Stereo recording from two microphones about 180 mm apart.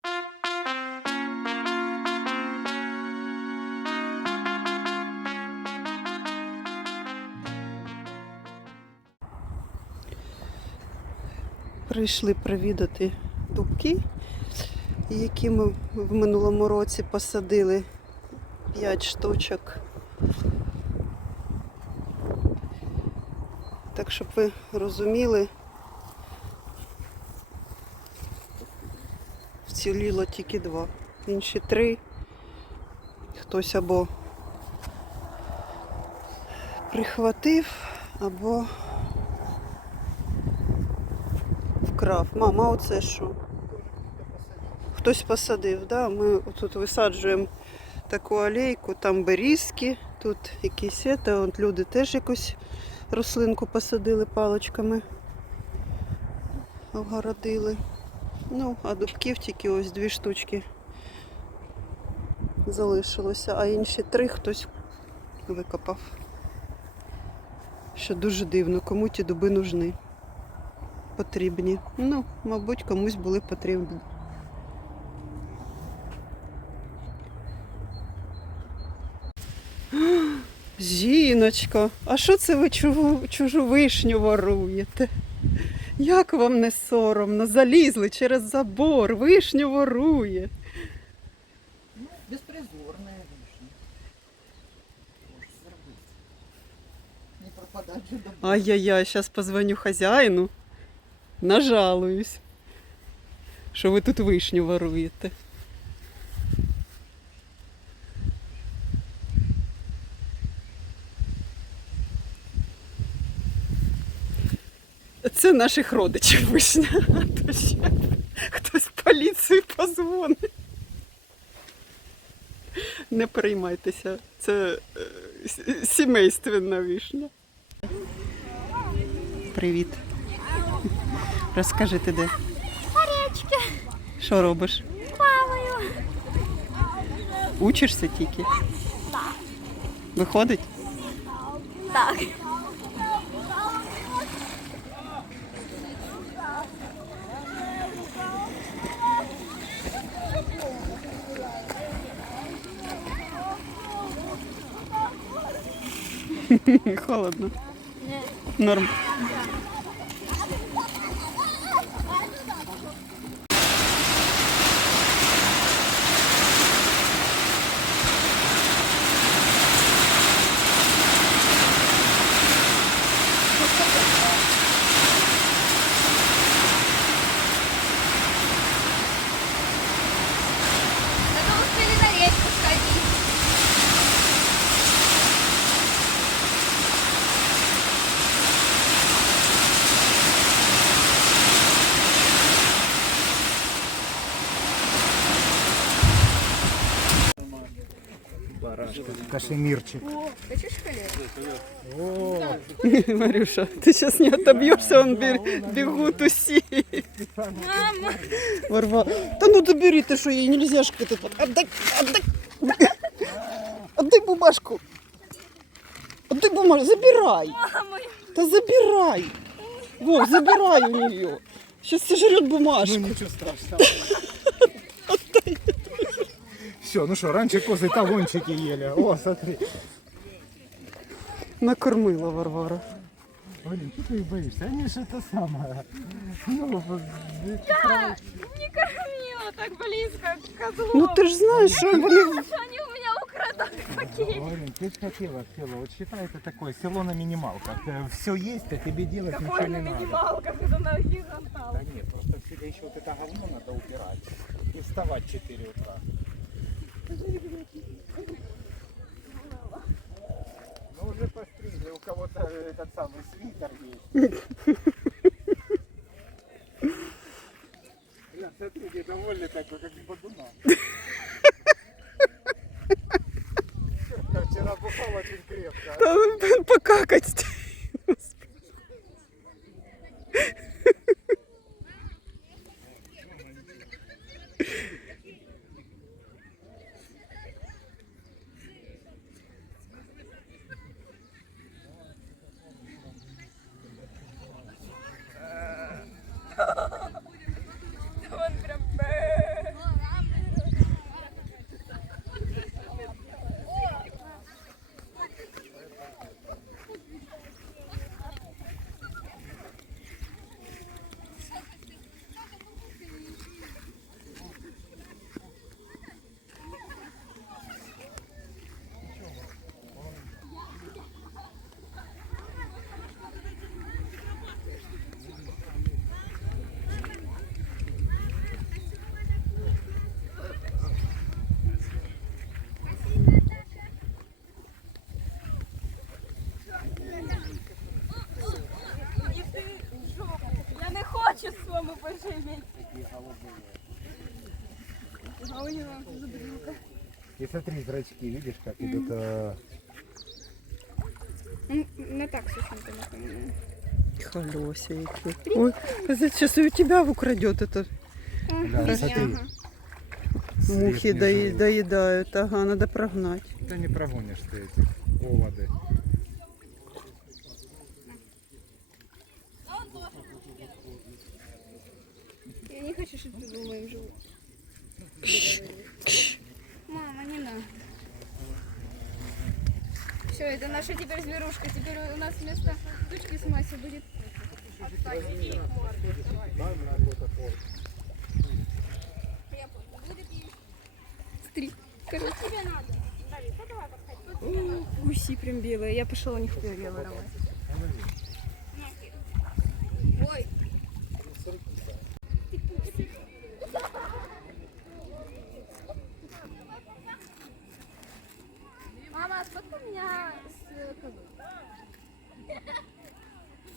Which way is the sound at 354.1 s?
Centre (ahead or behind).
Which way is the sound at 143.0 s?
25° right (ahead or behind).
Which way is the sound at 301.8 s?
60° left (ahead or behind).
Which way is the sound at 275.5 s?
5° right (ahead or behind).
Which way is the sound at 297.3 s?
60° left (ahead or behind).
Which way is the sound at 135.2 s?
10° left (ahead or behind).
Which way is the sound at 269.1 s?
60° right (ahead or behind).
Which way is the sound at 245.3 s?
15° right (ahead or behind).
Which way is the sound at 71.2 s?
Centre (ahead or behind).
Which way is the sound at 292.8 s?
65° left (ahead or behind).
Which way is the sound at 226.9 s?
20° left (ahead or behind).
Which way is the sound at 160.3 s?
30° right (ahead or behind).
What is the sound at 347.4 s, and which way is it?
Speech, 10° right (ahead or behind).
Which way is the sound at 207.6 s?
50° left (ahead or behind).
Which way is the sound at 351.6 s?
50° left (ahead or behind).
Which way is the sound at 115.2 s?
Centre (ahead or behind).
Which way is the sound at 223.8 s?
45° right (ahead or behind).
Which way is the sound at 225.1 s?
45° right (ahead or behind).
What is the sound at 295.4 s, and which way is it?
Sheep, 20° right (ahead or behind).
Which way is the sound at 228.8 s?
40° left (ahead or behind).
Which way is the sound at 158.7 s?
30° right (ahead or behind).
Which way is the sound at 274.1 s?
25° right (ahead or behind).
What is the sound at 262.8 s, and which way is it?
Speech, 20° right (ahead or behind).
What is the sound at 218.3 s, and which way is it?
Speech, 25° right (ahead or behind).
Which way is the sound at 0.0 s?
Centre (ahead or behind).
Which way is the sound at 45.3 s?
Centre (ahead or behind).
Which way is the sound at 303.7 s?
50° right (ahead or behind).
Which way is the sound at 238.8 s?
10° left (ahead or behind).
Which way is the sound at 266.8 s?
10° left (ahead or behind).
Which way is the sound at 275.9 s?
5° left (ahead or behind).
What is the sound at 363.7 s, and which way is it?
Speech, 70° right (ahead or behind).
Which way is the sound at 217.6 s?
15° right (ahead or behind).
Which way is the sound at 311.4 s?
55° left (ahead or behind).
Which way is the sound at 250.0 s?
25° right (ahead or behind).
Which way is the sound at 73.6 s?
15° left (ahead or behind).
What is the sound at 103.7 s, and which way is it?
Speech, centre (ahead or behind).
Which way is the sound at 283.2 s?
65° left (ahead or behind).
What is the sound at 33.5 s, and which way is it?
Speech, 5° left (ahead or behind).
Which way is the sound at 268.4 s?
65° right (ahead or behind).